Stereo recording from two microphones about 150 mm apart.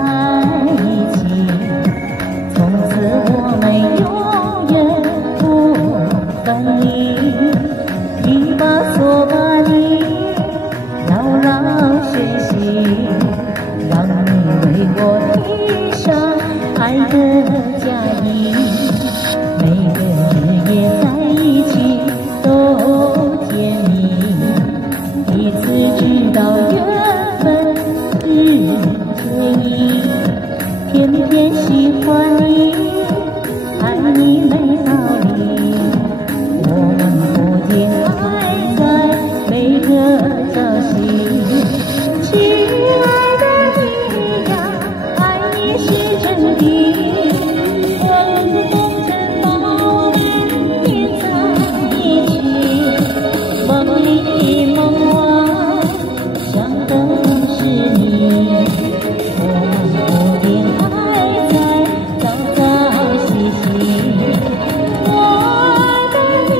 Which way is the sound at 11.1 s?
20° right (ahead or behind).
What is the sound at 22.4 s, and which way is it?
Music, 25° right (ahead or behind).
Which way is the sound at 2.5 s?
25° right (ahead or behind).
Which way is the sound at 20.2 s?
25° right (ahead or behind).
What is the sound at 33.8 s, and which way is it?
Music, 25° right (ahead or behind).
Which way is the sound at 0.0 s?
25° right (ahead or behind).